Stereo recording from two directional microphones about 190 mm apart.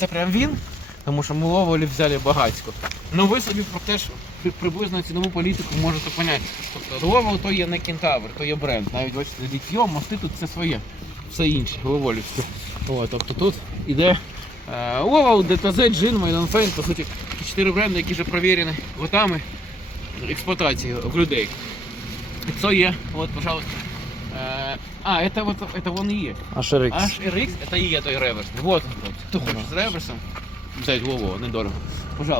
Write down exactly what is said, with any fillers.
Це прям він, тому що ми ловили, взяли багатько. Ну ви собі про те, що приблизно цінову політику можете поняти. Тобто ловил то є не кентавр, то є бренд. Навіть бачите, літьо, мости тут це своє, все інше, ловолівське. Тобто тут іде ловил, ДТЗ, Джин, Майданфейн, по суті, чотири бренди, які вже провірені роками експлуатації в людей. Це є, от, пожалуйста. А, это вот, это вон и есть. эйч ар ікс. эйч ар ікс, это и є той реверс. Вот он, кто хочет с реверсом взять Volvo, недорого. Пожалуйста.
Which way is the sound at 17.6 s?
5° right (ahead or behind).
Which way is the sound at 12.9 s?
30° right (ahead or behind).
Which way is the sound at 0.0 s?
10° left (ahead or behind).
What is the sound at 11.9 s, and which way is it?
Speech, 5° right (ahead or behind).